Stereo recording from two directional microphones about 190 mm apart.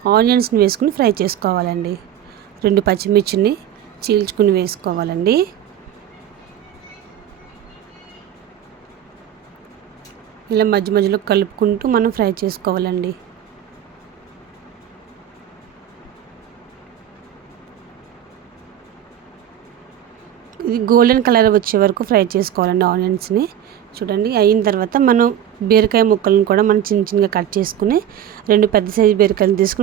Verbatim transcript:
ఆనియన్స్ని వేసుకుని ఫ్రై చేసుకోవాలండి. రెండు పచ్చిమిర్చిని చీల్చుకుని వేసుకోవాలండి. ఇలా మధ్య మధ్యలో కలుపుకుంటూ మనం ఫ్రై చేసుకోవాలండి. ఇది గోల్డెన్ కలర్ వచ్చే వరకు ఫ్రై చేసుకోవాలండి ఆనియన్స్ని. చూడండి అయిన తర్వాత మనం బీరకాయ ముక్కలను కూడా మనం చిన్న చిన్నగా కట్ చేసుకుని రెండు పెద్ద సైజు బీరకాయలు తీసుకుని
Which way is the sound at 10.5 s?
55° right (ahead or behind).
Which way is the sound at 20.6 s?
50° right (ahead or behind).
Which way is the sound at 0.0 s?
55° right (ahead or behind).